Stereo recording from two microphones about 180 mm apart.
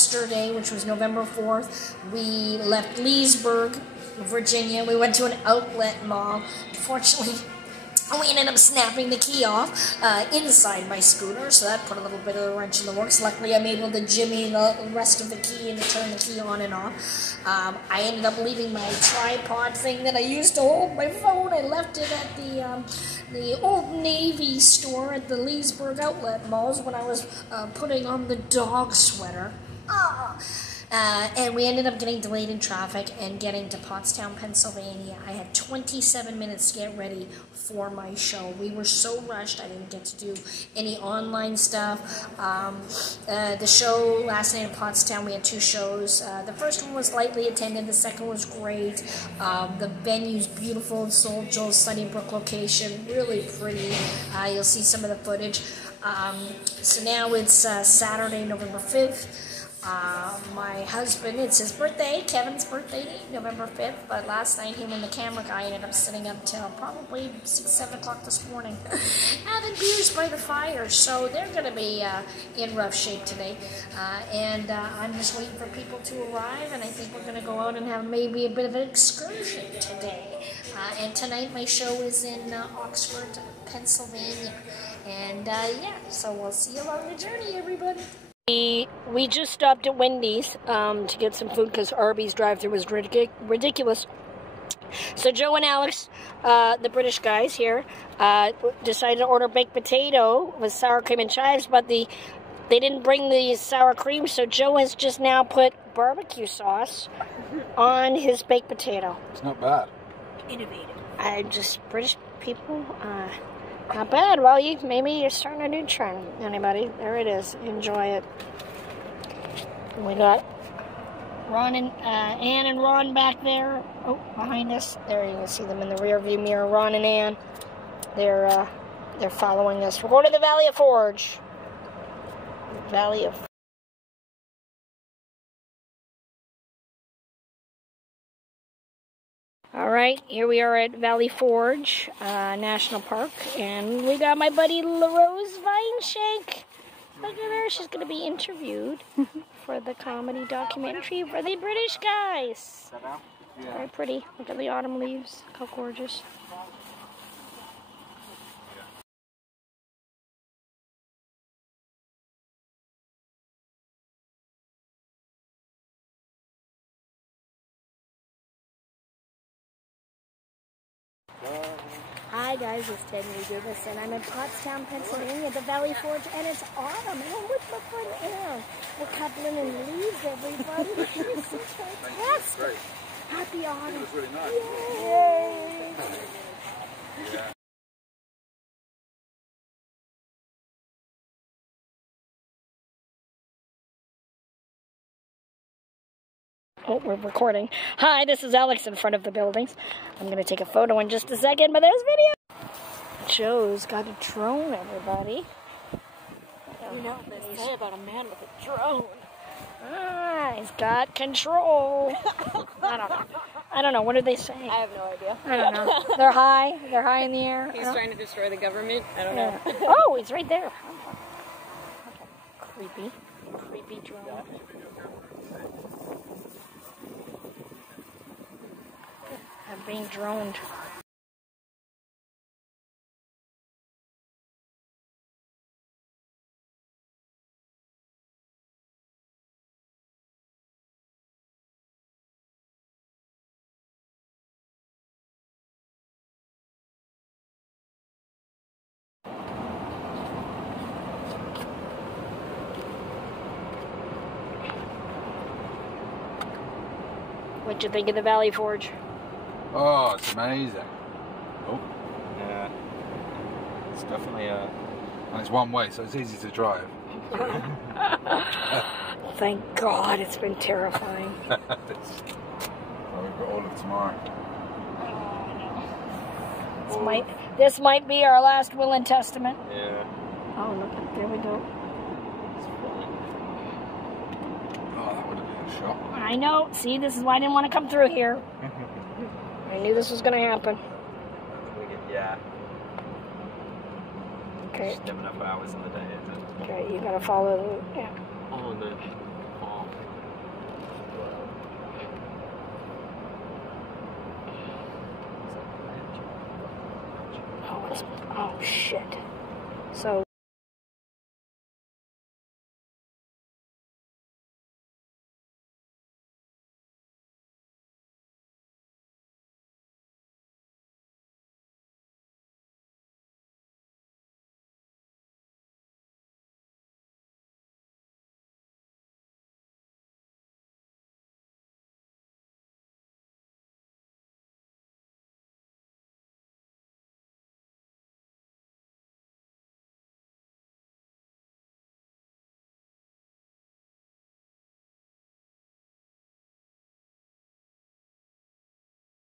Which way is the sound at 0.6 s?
10° right (ahead or behind).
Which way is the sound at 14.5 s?
5° right (ahead or behind).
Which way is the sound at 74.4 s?
10° right (ahead or behind).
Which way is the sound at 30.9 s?
10° right (ahead or behind).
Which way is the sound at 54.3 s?
15° right (ahead or behind).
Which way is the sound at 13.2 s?
5° right (ahead or behind).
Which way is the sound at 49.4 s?
10° right (ahead or behind).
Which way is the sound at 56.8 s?
15° right (ahead or behind).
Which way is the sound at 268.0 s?
10° left (ahead or behind).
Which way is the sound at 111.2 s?
15° right (ahead or behind).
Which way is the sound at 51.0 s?
15° right (ahead or behind).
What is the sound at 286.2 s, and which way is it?
Speech, 10° left (ahead or behind).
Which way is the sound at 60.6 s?
15° right (ahead or behind).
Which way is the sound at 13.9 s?
30° right (ahead or behind).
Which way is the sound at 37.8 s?
15° right (ahead or behind).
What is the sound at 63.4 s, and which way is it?
A woman's voice, 10° right (ahead or behind).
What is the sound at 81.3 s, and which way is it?
Speech, 10° right (ahead or behind).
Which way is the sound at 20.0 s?
10° right (ahead or behind).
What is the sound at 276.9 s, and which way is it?
Speech, 10° left (ahead or behind).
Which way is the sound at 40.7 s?
10° right (ahead or behind).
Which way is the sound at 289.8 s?
20° left (ahead or behind).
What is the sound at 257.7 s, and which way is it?
Speech, centre (ahead or behind).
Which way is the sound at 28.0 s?
15° right (ahead or behind).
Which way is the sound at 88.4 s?
Centre (ahead or behind).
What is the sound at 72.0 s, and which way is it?
Speech, 10° right (ahead or behind).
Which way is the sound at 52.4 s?
35° right (ahead or behind).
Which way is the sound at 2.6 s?
10° right (ahead or behind).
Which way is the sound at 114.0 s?
Centre (ahead or behind).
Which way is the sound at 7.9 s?
15° right (ahead or behind).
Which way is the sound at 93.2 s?
5° right (ahead or behind).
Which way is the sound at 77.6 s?
10° right (ahead or behind).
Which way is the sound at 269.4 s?
15° left (ahead or behind).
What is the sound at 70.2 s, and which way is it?
A woman's voice, 20° right (ahead or behind).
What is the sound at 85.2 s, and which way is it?
Speech, 10° right (ahead or behind).